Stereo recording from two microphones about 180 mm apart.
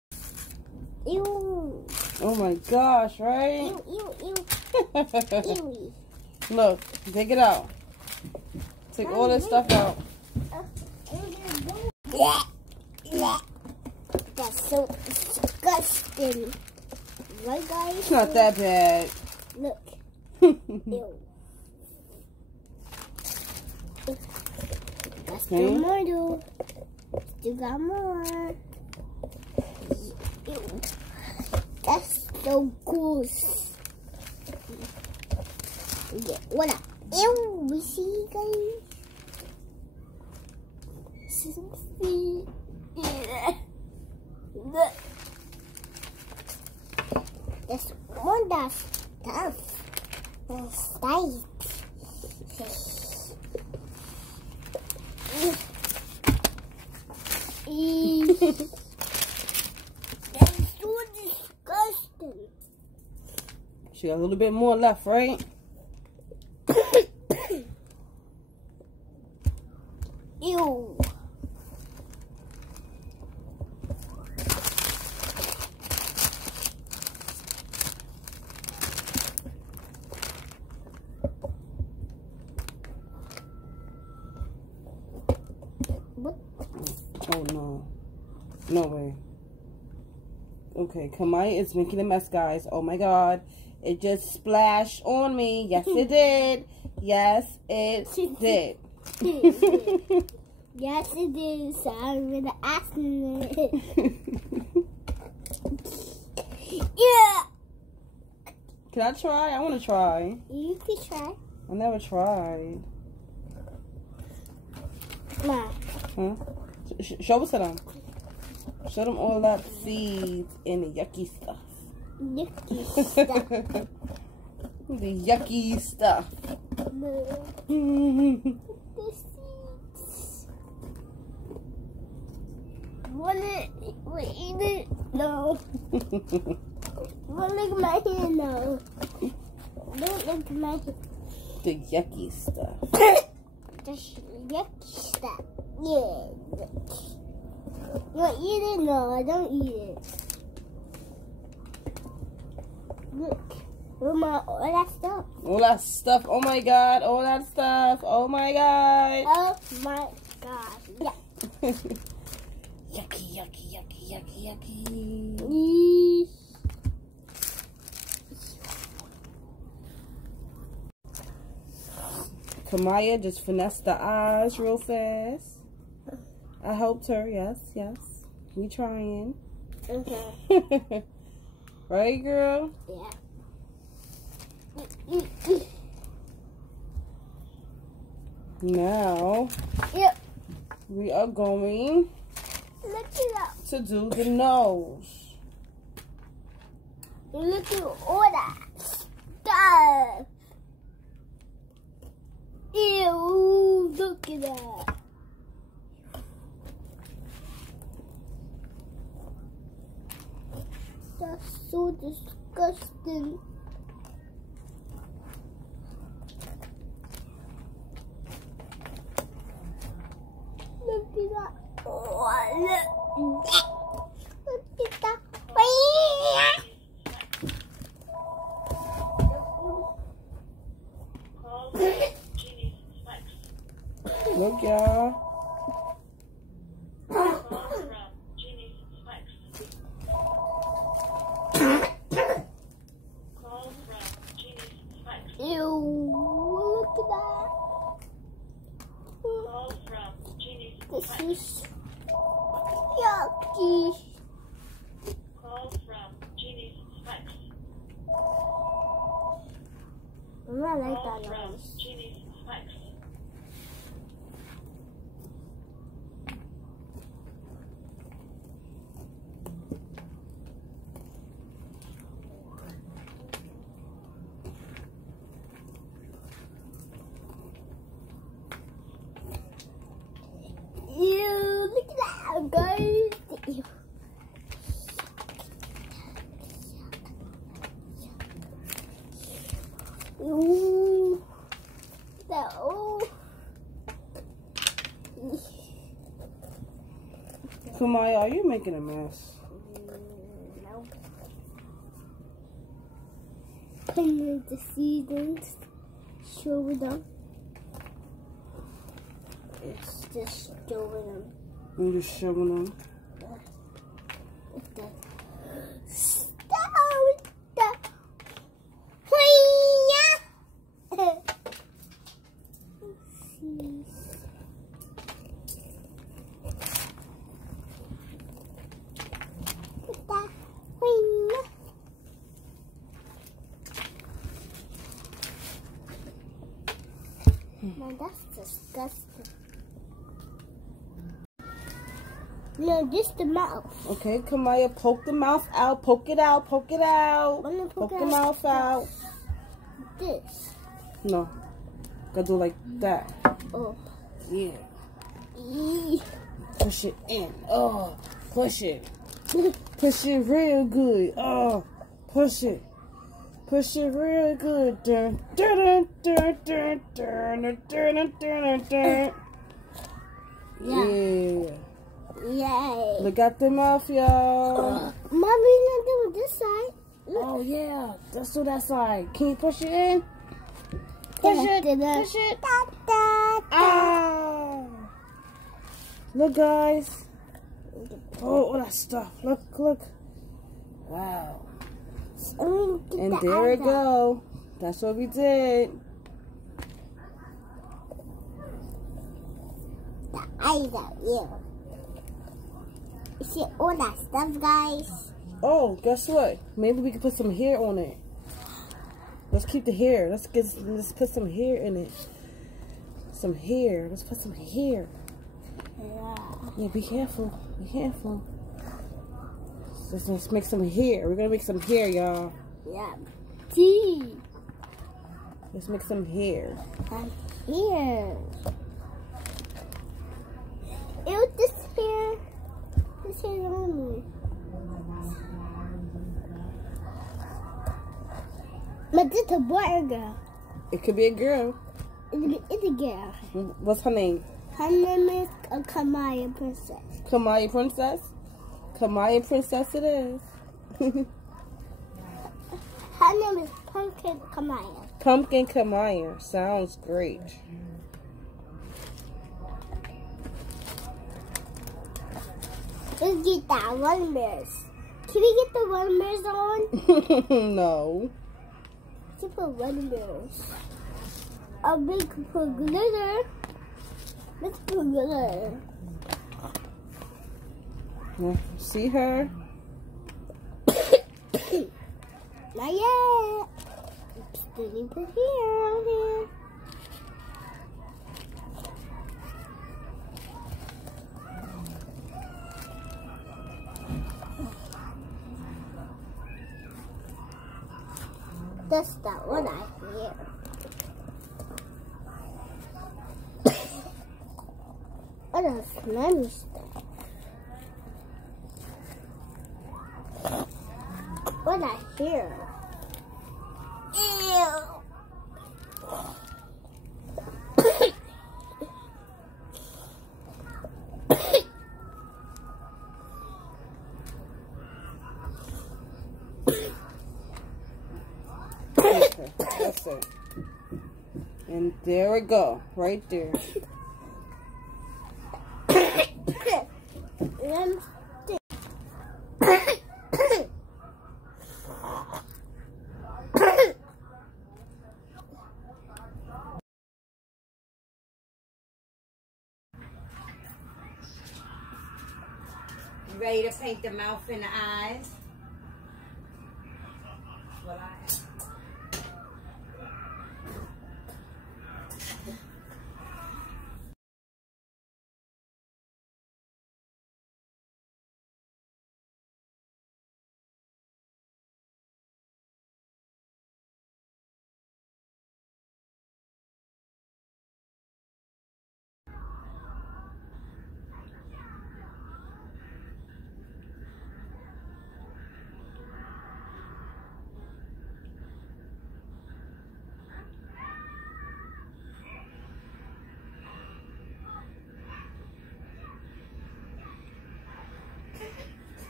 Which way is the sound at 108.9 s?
30° left (ahead or behind).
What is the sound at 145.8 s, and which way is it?
Speech, centre (ahead or behind).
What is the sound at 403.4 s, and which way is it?
A child's voice, 10° right (ahead or behind).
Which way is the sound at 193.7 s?
45° left (ahead or behind).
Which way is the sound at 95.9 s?
30° left (ahead or behind).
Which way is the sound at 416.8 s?
25° left (ahead or behind).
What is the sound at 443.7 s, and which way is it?
Speech, 10° left (ahead or behind).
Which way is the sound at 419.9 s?
20° left (ahead or behind).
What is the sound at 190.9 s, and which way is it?
Speech, 35° left (ahead or behind).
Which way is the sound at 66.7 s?
10° right (ahead or behind).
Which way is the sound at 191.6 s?
35° left (ahead or behind).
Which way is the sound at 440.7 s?
15° left (ahead or behind).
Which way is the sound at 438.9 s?
Centre (ahead or behind).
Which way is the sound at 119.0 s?
30° left (ahead or behind).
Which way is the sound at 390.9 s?
15° left (ahead or behind).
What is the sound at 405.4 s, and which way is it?
A woman's voice, 35° left (ahead or behind).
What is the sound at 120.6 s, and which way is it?
A woman's voice, 30° left (ahead or behind).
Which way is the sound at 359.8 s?
15° left (ahead or behind).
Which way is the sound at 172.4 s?
30° left (ahead or behind).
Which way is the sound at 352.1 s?
20° left (ahead or behind).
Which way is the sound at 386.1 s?
20° left (ahead or behind).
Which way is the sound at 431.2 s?
5° right (ahead or behind).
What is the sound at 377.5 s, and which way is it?
Female singing, 20° left (ahead or behind).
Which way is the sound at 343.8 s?
25° left (ahead or behind).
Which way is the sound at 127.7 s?
35° left (ahead or behind).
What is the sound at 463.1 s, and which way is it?
A child's voice, 5° right (ahead or behind).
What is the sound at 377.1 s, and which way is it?
Speech, 10° left (ahead or behind).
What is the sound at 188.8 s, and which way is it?
Speech, 30° left (ahead or behind).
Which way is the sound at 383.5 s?
30° left (ahead or behind).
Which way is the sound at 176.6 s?
30° left (ahead or behind).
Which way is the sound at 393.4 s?
15° left (ahead or behind).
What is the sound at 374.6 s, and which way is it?
Speech, 10° left (ahead or behind).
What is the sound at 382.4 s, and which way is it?
Child singing, centre (ahead or behind).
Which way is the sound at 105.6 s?
5° left (ahead or behind).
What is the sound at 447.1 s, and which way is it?
A woman's voice, 25° left (ahead or behind).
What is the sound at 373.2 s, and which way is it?
Female singing, 20° left (ahead or behind).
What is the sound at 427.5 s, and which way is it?
A child's voice, 10° right (ahead or behind).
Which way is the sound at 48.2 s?
Centre (ahead or behind).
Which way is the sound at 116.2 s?
25° left (ahead or behind).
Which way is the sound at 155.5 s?
30° left (ahead or behind).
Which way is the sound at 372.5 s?
Centre (ahead or behind).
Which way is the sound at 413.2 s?
35° left (ahead or behind).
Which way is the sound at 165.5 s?
Centre (ahead or behind).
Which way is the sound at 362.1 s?
20° left (ahead or behind).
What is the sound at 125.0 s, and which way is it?
A woman's voice, 30° left (ahead or behind).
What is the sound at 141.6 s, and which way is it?
A woman's voice, 30° left (ahead or behind).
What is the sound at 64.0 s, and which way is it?
Speech, 25° left (ahead or behind).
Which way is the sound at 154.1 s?
Centre (ahead or behind).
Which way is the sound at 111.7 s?
30° left (ahead or behind).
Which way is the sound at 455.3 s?
30° left (ahead or behind).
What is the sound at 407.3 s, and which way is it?
Speech, 25° left (ahead or behind).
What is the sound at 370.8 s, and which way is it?
Female singing, 25° left (ahead or behind).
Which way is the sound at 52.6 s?
Centre (ahead or behind).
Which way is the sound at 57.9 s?
Centre (ahead or behind).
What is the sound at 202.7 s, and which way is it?
Child singing, 5° left (ahead or behind).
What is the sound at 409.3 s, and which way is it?
A woman's voice, 25° left (ahead or behind).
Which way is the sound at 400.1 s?
15° right (ahead or behind).